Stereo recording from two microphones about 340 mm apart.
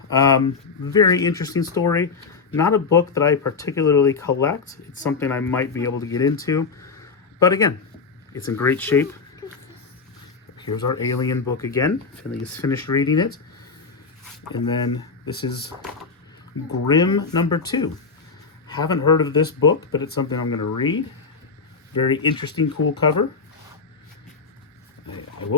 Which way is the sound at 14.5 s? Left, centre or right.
Centre.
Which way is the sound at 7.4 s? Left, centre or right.
Centre.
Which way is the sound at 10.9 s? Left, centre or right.
Centre.